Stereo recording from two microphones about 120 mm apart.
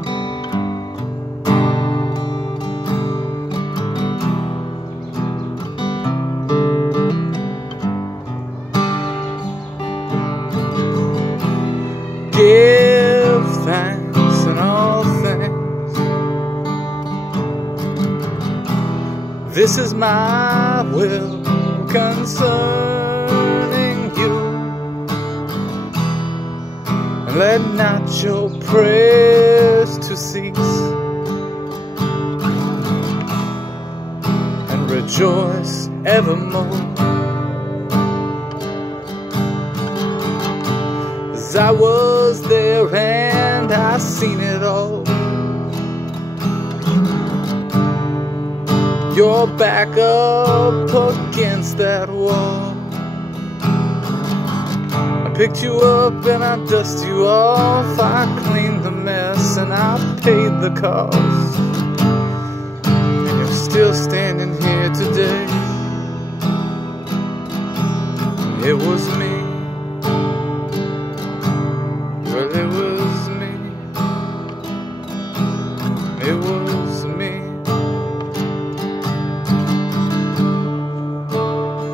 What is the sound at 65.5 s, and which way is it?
Music, 30° left (ahead or behind).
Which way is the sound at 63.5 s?
25° right (ahead or behind).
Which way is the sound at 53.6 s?
30° left (ahead or behind).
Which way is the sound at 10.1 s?
35° left (ahead or behind).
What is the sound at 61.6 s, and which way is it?
Music, 30° left (ahead or behind).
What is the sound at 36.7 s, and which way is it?
Music, 35° left (ahead or behind).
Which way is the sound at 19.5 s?
25° right (ahead or behind).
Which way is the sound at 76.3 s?
30° left (ahead or behind).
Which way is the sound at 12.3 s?
20° right (ahead or behind).